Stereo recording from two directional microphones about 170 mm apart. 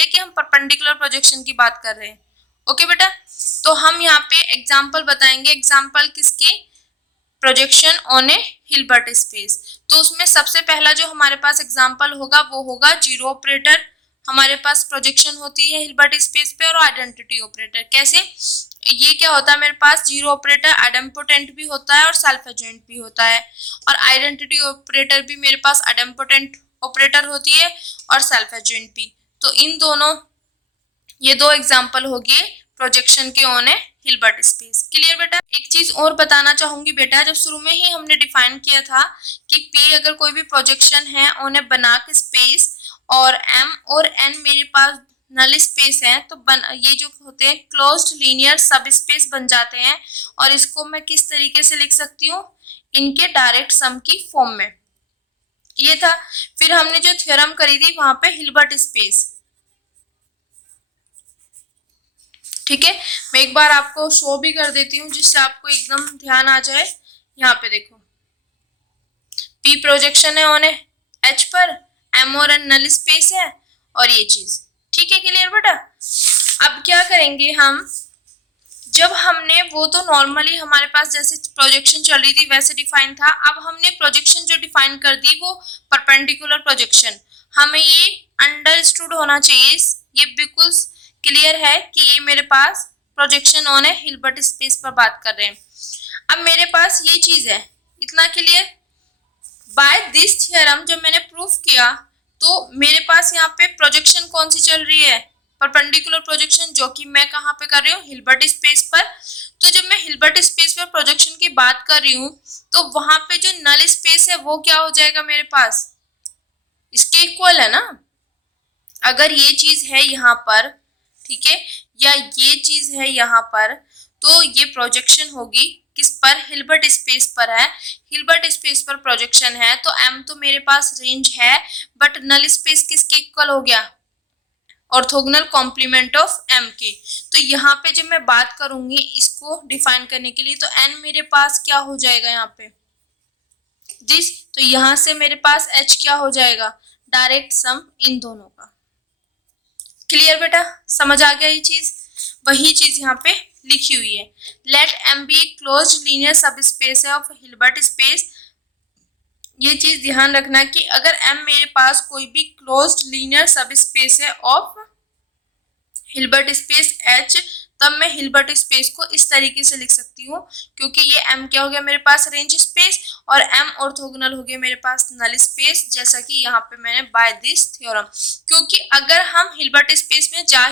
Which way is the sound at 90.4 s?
5° left (ahead or behind).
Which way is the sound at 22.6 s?
10° left (ahead or behind).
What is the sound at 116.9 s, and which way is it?
A woman's voice, 5° left (ahead or behind).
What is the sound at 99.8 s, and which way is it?
A woman's voice, 10° left (ahead or behind).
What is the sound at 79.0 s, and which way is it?
A woman's voice, 5° left (ahead or behind).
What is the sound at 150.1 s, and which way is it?
A woman's voice, 5° left (ahead or behind).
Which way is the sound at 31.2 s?
Centre (ahead or behind).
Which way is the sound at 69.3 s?
5° left (ahead or behind).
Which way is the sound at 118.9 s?
5° left (ahead or behind).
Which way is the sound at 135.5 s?
5° left (ahead or behind).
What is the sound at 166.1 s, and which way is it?
A woman's voice, 10° left (ahead or behind).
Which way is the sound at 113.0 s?
5° left (ahead or behind).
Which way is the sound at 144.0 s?
20° left (ahead or behind).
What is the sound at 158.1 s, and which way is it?
Clicking, 10° left (ahead or behind).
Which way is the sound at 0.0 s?
Centre (ahead or behind).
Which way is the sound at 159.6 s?
10° left (ahead or behind).